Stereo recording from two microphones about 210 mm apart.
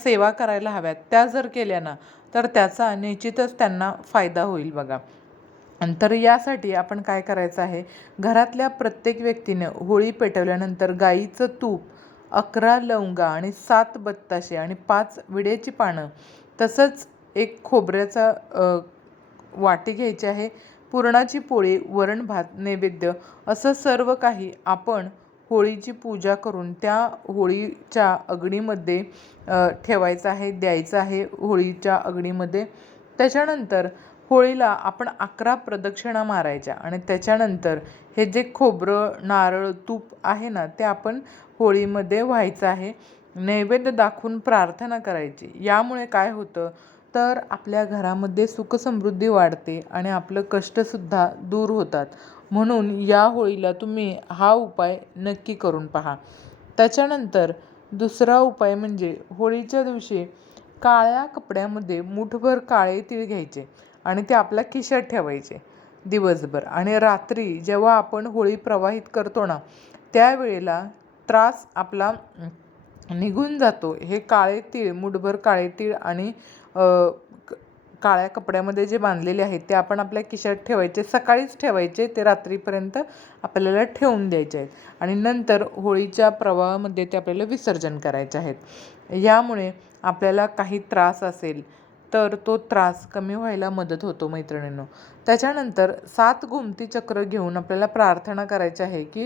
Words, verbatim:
सेवा करायला हव्यात त्या जर केल्या ना तर त्याचा निश्चितच त्यांना फायदा होईल बघा. तर यासाठी आपण काय करायचं आहे, घरातल्या प्रत्येक व्यक्तीने होळी पेटवल्यानंतर गाईचं तूप, अकरा लवंगा आणि सात बत्ताशे आणि पाच विड्याची पानं तसंच एक खोबऱ्याचा वाटी घ्यायची आहे, पुरणाची पोळी, वरण भात, नैवेद्य असं सर्व काही आपण होळीची पूजा करून त्या होळीच्या अग्नीमध्ये ठेवायचं आहे, द्यायचं आहे होळीच्या अग्नीमध्ये. त्याच्यानंतर होळीला आपण अकरा प्रदक्षिणा मारायच्या आणि त्याच्यानंतर हे जे खोबरं, नारळ, तूप आहे ना ते आपण होळीमध्ये व्हायचं आहे. नैवेद्य दाखवून प्रार्थना करायची. यामुळे काय होतं तर आपल्या घरामध्ये सुखसमृद्धी वाढते आणि आपलं कष्टसुद्धा दूर होतात. म्हणून या होळीला तुम्ही हा उपाय नक्की करून पहा. त्याच्यानंतर दुसरा उपाय म्हणजे होळीच्या दिवशी काळ्या कपड्यामध्ये मुठभर काळे तीळ घ्यायचे आणि ते आपल्या खिशात ठेवायचे दिवसभर. आणि रात्री जेव्हा आपण होळी प्रवाहित करतो ना त्यावेळेला त्रास आपला निघून जातो. हे काळे तीळ, मुठभर काळे तीळ आणि काळ्या कपड्यामध्ये जे बांधलेले आहेत ते आपण आपल्या खिशात ठेवायचे. सकाळीच ठेवायचे, ते रात्रीपर्यंत आपल्याला ठेवून द्यायचे आहेत आणि नंतर होळीच्या प्रवाहामध्ये ते आपल्याला विसर्जन करायचे आहेत. यामुळे आपल्याला काही त्रास असेल तर तो त्रास कमी व्हायला मदत होतो मैत्रिणींनो. त्याच्यानंतर सात गोमती चक्र घेऊन आपल्याला प्रार्थना करायची आहे की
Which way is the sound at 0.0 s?
5° left (ahead or behind).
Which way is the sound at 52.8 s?
10° left (ahead or behind).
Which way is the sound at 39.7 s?
10° left (ahead or behind).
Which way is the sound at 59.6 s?
25° left (ahead or behind).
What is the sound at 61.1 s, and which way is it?
A woman's voice, 20° left (ahead or behind).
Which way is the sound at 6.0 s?
10° left (ahead or behind).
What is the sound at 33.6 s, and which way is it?
A woman's voice, 10° left (ahead or behind).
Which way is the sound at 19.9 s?
15° left (ahead or behind).